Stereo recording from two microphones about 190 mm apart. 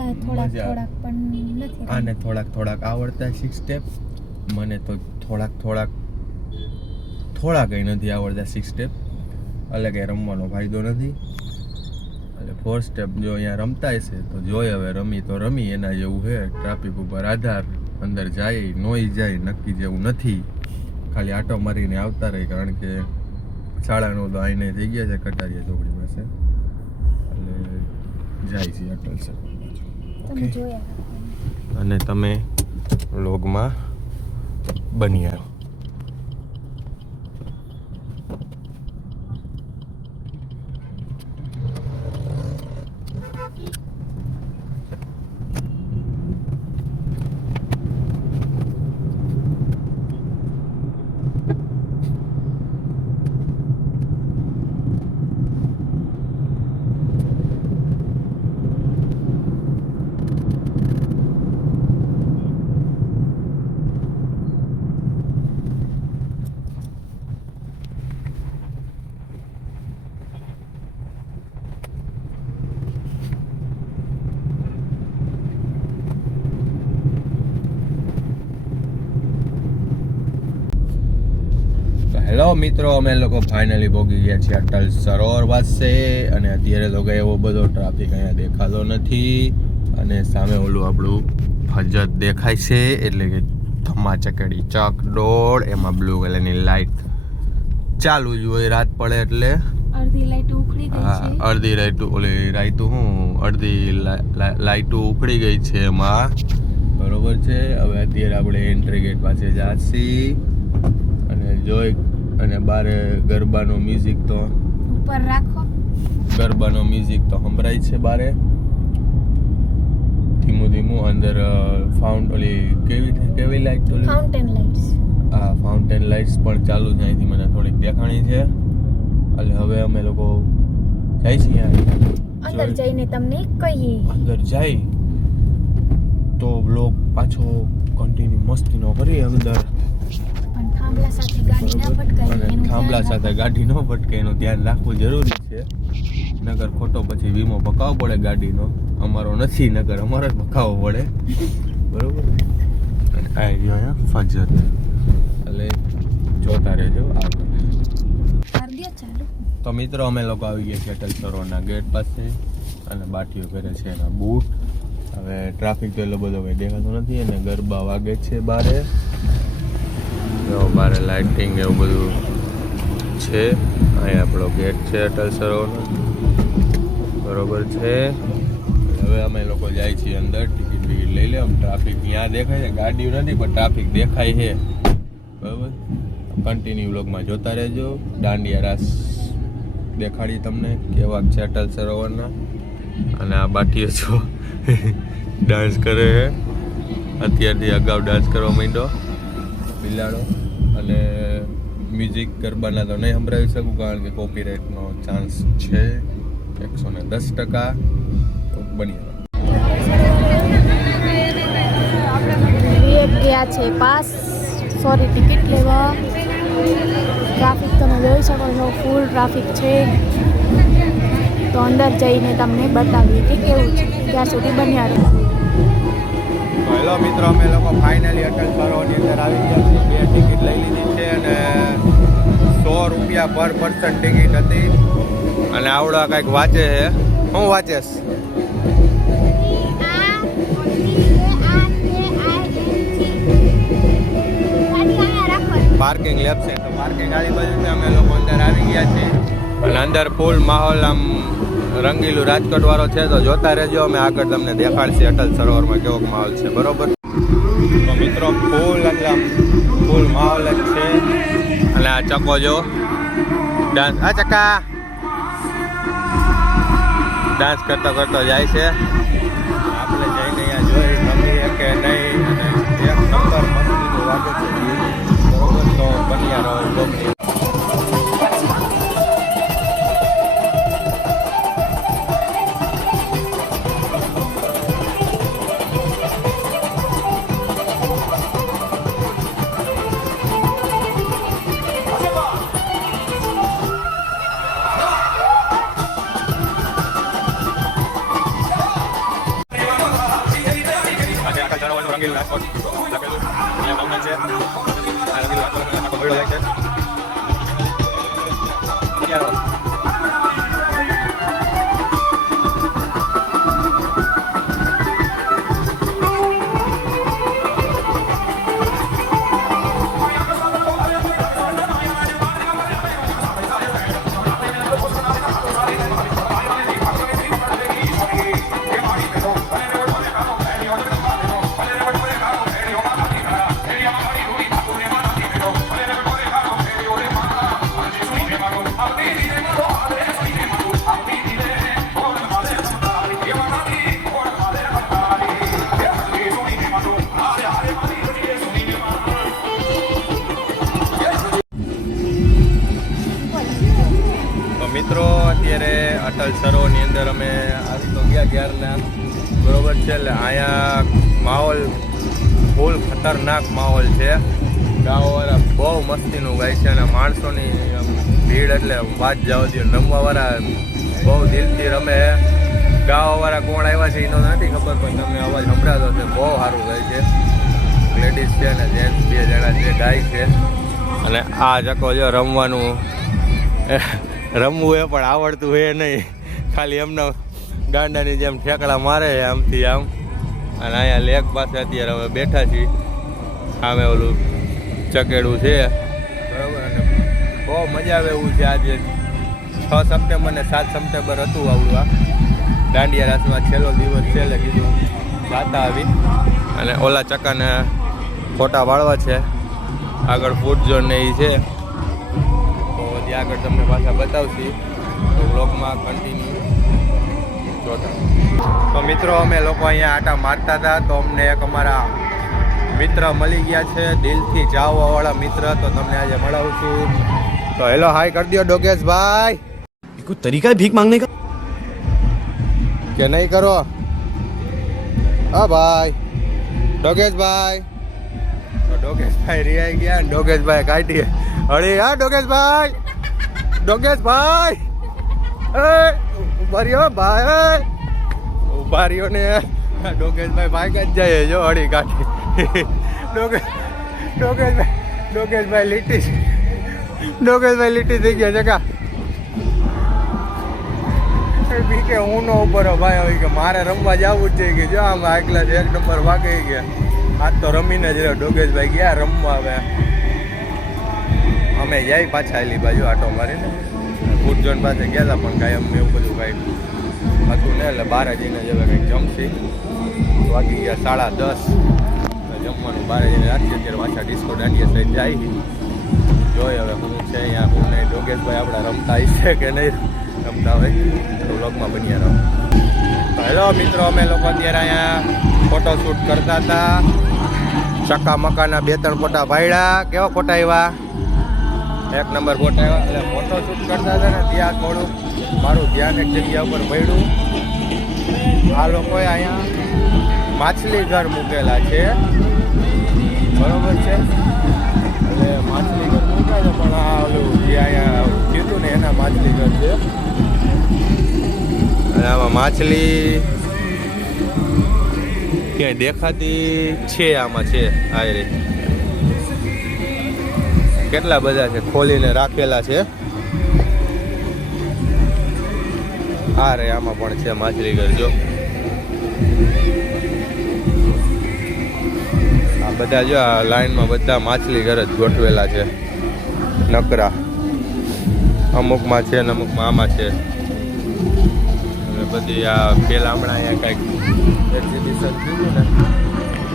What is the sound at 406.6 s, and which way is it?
Speech, 10° right (ahead or behind).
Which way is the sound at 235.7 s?
10° right (ahead or behind).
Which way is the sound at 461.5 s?
10° left (ahead or behind).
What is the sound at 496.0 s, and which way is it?
Speech, 5° left (ahead or behind).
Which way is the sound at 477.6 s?
10° left (ahead or behind).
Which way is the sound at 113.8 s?
65° right (ahead or behind).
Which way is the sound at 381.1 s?
5° right (ahead or behind).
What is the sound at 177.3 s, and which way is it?
Speech, 15° right (ahead or behind).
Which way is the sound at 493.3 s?
15° left (ahead or behind).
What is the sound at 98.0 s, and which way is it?
Speech, 15° right (ahead or behind).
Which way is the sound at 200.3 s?
55° right (ahead or behind).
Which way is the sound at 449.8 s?
Centre (ahead or behind).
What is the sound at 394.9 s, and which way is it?
Speech, 5° right (ahead or behind).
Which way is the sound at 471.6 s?
10° left (ahead or behind).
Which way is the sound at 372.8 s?
10° left (ahead or behind).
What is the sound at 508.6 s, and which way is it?
Speech, 5° left (ahead or behind).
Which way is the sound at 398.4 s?
10° left (ahead or behind).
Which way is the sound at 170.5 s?
5° left (ahead or behind).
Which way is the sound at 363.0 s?
10° left (ahead or behind).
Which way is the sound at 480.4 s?
10° left (ahead or behind).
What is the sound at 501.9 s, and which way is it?
Speech, 10° right (ahead or behind).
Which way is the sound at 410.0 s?
Centre (ahead or behind).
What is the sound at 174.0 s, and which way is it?
Speech, centre (ahead or behind).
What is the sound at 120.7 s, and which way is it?
A woman's voice, 15° left (ahead or behind).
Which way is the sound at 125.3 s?
20° left (ahead or behind).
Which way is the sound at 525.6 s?
45° right (ahead or behind).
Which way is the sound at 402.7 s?
5° left (ahead or behind).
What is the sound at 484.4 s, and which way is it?
Speech, 15° left (ahead or behind).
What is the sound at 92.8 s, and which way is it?
Speech, 10° right (ahead or behind).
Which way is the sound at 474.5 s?
10° left (ahead or behind).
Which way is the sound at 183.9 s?
30° left (ahead or behind).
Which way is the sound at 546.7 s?
10° right (ahead or behind).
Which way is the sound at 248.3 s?
5° left (ahead or behind).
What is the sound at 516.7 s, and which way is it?
Speech, 15° left (ahead or behind).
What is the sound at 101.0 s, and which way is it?
Speech, 5° right (ahead or behind).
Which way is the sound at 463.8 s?
10° left (ahead or behind).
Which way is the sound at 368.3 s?
10° left (ahead or behind).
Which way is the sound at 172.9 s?
Centre (ahead or behind).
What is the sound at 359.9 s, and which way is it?
Speech, 10° left (ahead or behind).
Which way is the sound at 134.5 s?
30° left (ahead or behind).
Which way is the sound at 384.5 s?
35° right (ahead or behind).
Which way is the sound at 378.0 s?
15° left (ahead or behind).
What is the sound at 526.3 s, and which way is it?
Speech, 20° right (ahead or behind).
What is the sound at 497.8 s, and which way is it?
Speech, 10° right (ahead or behind).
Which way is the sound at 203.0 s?
5° right (ahead or behind).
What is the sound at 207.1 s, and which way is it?
Speech, centre (ahead or behind).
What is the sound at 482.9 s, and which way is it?
Speech, 15° left (ahead or behind).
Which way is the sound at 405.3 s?
5° left (ahead or behind).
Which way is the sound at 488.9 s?
10° left (ahead or behind).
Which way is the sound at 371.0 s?
10° left (ahead or behind).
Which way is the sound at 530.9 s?
10° right (ahead or behind).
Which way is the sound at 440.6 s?
10° right (ahead or behind).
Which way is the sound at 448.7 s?
10° right (ahead or behind).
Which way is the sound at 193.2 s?
Centre (ahead or behind).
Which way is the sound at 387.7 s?
20° right (ahead or behind).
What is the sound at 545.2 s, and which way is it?
A man's voice, 20° right (ahead or behind).